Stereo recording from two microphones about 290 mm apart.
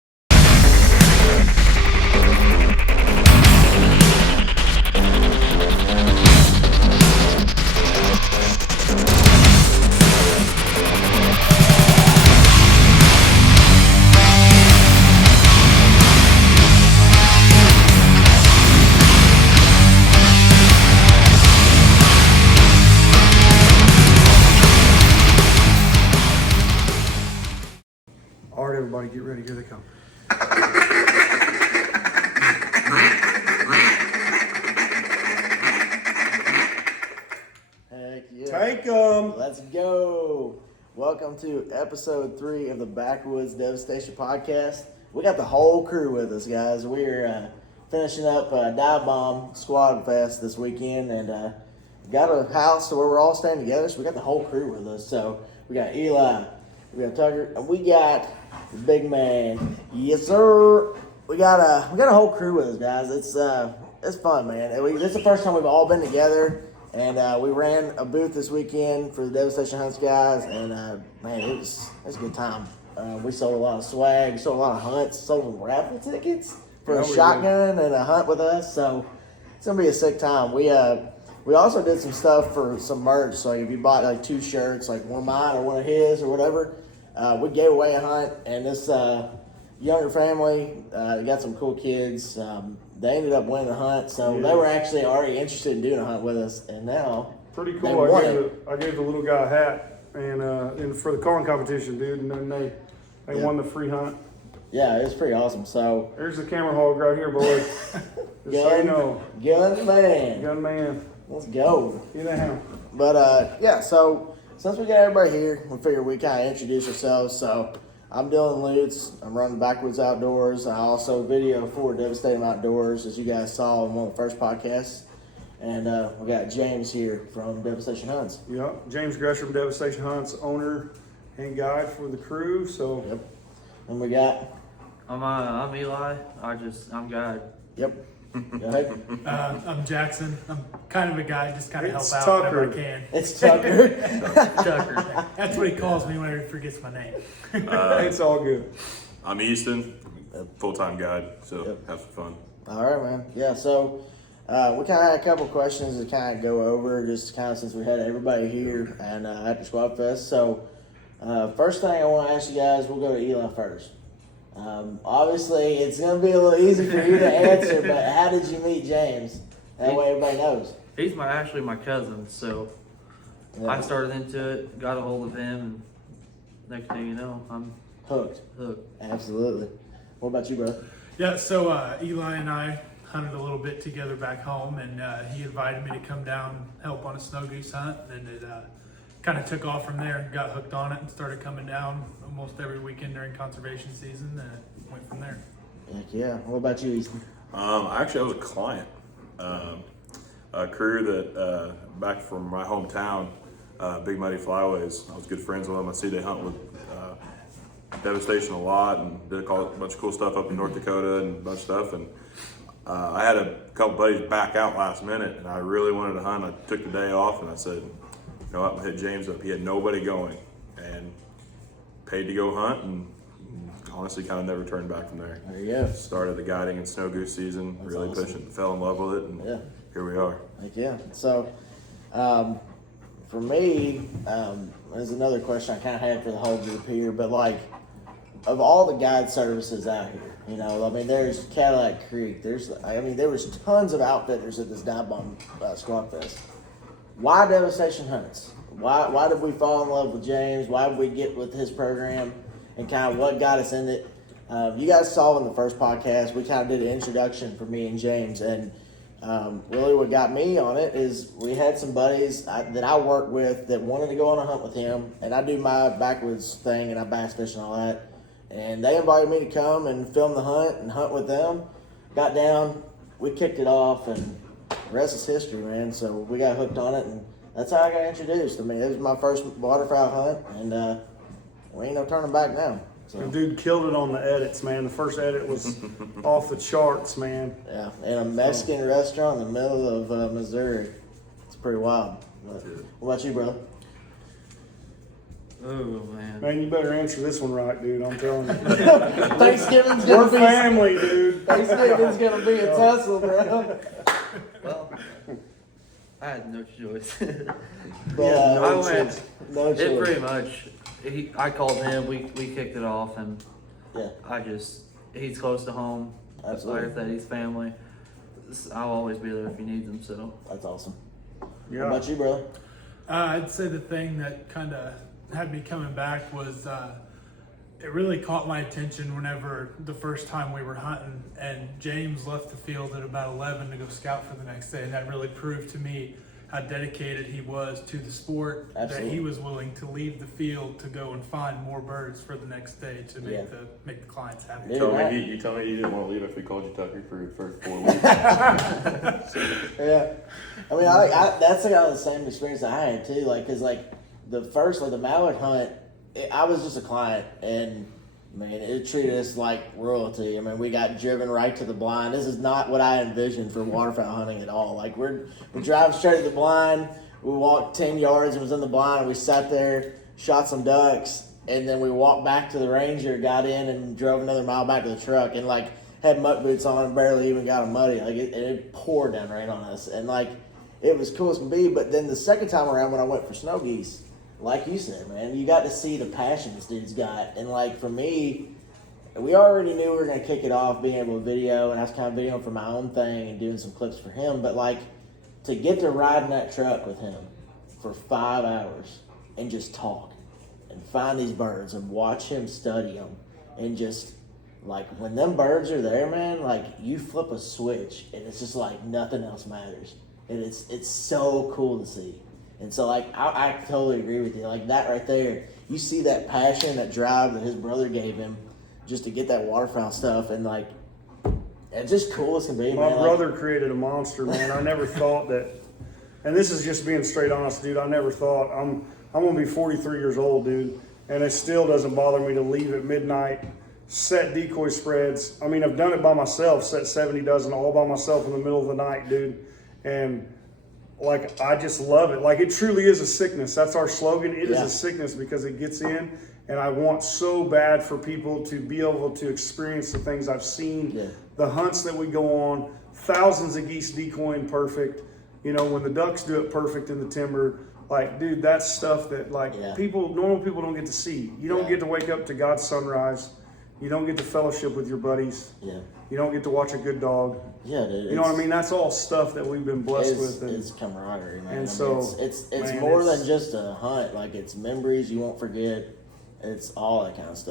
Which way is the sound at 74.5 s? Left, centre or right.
Centre.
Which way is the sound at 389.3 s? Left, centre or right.
Centre.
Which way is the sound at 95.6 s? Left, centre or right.
Centre.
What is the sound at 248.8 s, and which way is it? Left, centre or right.
A man's voice, centre.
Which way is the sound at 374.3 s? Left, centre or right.
Centre.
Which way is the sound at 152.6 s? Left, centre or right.
Centre.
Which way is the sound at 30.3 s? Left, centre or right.
Centre.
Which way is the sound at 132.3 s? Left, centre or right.
Centre.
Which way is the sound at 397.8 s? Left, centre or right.
Centre.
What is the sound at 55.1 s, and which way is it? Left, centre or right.
A man's voice, centre.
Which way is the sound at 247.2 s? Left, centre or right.
Centre.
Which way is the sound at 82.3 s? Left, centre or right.
Centre.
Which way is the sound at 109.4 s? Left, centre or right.
Centre.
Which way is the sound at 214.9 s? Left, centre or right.
Centre.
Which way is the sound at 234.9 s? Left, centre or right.
Centre.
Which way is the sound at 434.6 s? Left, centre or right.
Centre.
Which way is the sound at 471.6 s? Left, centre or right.
Centre.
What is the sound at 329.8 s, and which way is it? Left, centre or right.
A man's voice, centre.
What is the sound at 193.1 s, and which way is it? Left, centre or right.
A man's voice, centre.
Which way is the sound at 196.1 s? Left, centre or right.
Centre.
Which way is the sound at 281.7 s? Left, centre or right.
Centre.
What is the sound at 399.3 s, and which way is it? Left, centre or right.
A man's voice, centre.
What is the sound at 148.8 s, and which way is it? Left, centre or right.
A man's voice, centre.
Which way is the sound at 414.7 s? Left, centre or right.
Centre.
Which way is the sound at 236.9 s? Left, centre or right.
Centre.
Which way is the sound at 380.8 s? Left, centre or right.
Centre.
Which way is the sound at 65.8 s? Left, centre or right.
Centre.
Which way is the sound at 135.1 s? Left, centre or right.
Centre.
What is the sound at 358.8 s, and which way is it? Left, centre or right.
A man's voice, centre.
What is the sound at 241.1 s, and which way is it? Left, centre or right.
A man's voice, centre.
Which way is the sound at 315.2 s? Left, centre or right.
Centre.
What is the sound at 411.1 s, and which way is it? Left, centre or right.
A man's voice, centre.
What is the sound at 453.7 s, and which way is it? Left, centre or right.
Speech, centre.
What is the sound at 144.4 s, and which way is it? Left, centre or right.
A man's voice, centre.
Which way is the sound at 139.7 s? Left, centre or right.
Centre.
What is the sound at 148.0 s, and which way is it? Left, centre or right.
A man's voice, centre.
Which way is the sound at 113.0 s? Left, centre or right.
Centre.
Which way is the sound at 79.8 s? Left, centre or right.
Centre.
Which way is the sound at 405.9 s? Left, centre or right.
Centre.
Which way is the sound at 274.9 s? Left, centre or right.
Centre.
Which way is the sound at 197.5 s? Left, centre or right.
Centre.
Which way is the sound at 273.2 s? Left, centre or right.
Centre.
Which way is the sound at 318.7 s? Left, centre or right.
Centre.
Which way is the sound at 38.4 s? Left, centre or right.
Centre.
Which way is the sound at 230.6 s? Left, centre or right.
Centre.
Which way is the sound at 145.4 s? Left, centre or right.
Centre.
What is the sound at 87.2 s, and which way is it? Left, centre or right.
A man's voice, centre.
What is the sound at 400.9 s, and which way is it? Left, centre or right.
A man's voice, centre.